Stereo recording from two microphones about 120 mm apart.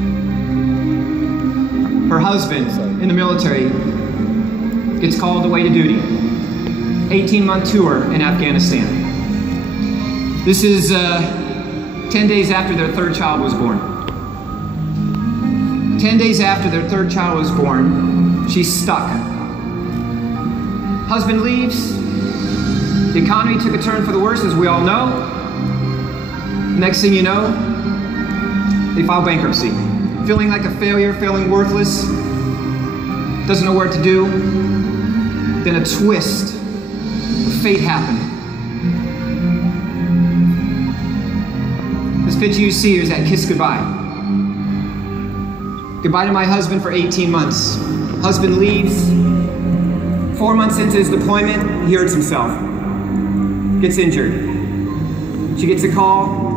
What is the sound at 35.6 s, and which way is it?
A man's voice, 40° left (ahead or behind).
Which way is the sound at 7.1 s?
25° left (ahead or behind).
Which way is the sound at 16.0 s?
45° left (ahead or behind).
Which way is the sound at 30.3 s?
35° left (ahead or behind).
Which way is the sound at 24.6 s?
40° left (ahead or behind).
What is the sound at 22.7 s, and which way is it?
Music, 40° left (ahead or behind).